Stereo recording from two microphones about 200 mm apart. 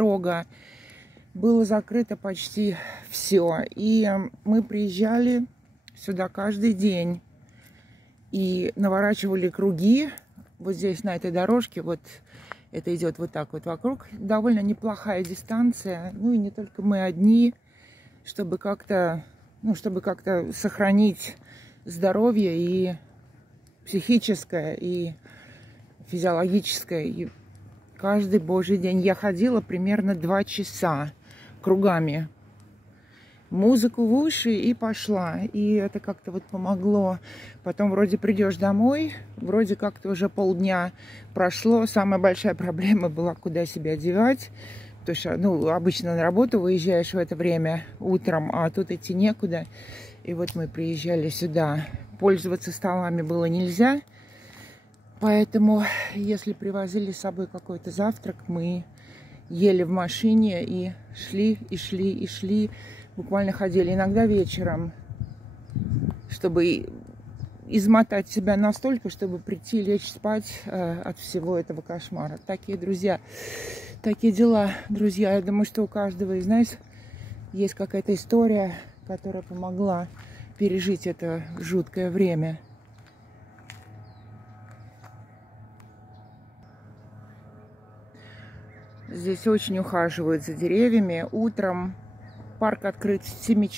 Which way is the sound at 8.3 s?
15° right (ahead or behind).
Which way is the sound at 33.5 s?
10° left (ahead or behind).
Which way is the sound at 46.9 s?
10° left (ahead or behind).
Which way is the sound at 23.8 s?
10° right (ahead or behind).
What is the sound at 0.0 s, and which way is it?
Speech, 10° right (ahead or behind).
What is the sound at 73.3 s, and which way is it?
Speech, centre (ahead or behind).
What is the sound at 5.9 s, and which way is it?
Speech, 5° right (ahead or behind).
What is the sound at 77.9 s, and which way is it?
Speech, 10° right (ahead or behind).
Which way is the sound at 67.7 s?
5° right (ahead or behind).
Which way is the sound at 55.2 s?
10° right (ahead or behind).